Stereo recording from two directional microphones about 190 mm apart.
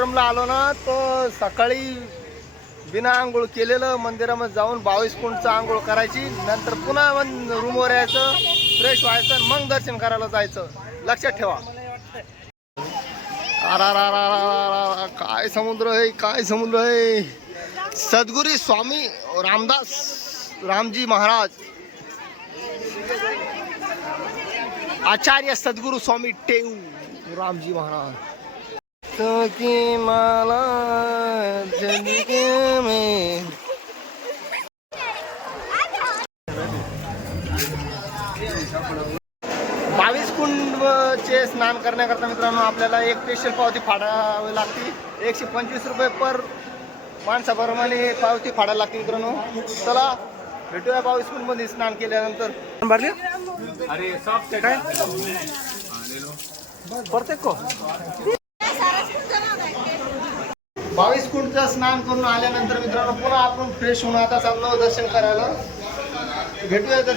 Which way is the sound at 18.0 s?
5° right (ahead or behind).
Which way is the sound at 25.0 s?
10° right (ahead or behind).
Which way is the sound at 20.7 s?
10° right (ahead or behind).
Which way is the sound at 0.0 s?
5° right (ahead or behind).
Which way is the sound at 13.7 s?
10° right (ahead or behind).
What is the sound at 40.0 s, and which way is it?
Speech, 5° right (ahead or behind).